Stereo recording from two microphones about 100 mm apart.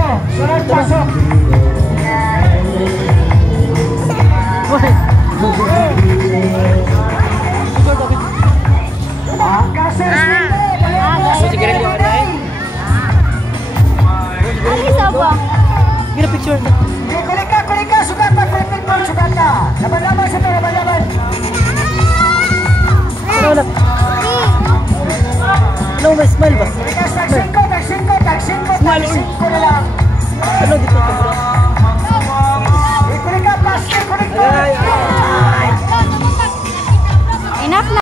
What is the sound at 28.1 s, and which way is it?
Music, 30° left (ahead or behind).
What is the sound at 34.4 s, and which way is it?
Music, 5° left (ahead or behind).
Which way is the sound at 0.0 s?
5° right (ahead or behind).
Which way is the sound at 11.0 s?
20° right (ahead or behind).